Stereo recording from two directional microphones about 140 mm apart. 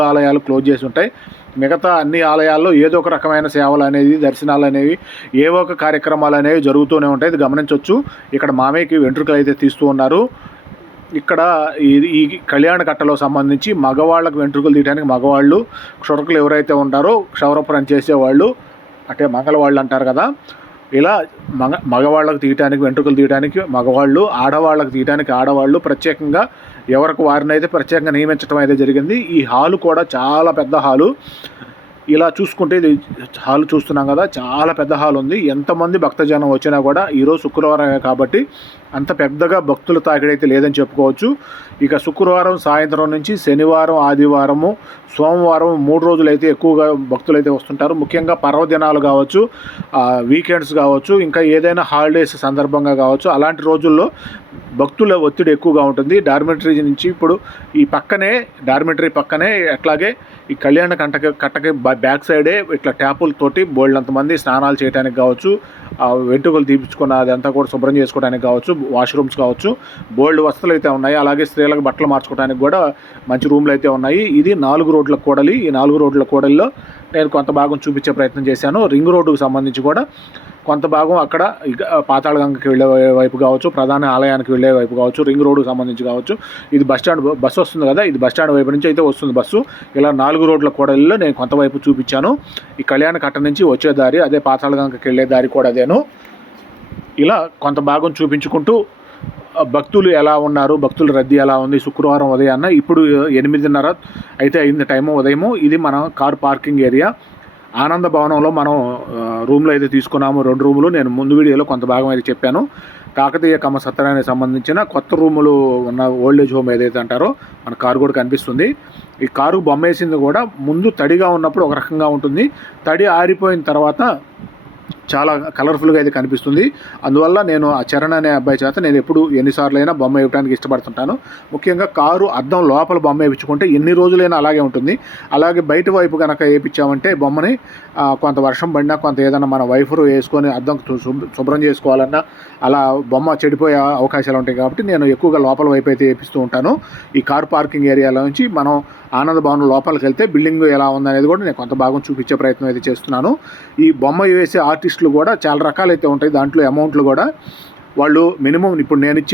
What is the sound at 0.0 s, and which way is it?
Speech, 10° left (ahead or behind).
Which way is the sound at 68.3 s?
15° left (ahead or behind).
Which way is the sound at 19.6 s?
5° left (ahead or behind).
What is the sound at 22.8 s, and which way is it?
Speech, 15° left (ahead or behind).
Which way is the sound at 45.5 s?
15° left (ahead or behind).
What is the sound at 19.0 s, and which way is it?
Speech, 25° right (ahead or behind).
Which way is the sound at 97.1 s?
10° left (ahead or behind).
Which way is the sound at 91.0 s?
20° left (ahead or behind).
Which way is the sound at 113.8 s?
20° left (ahead or behind).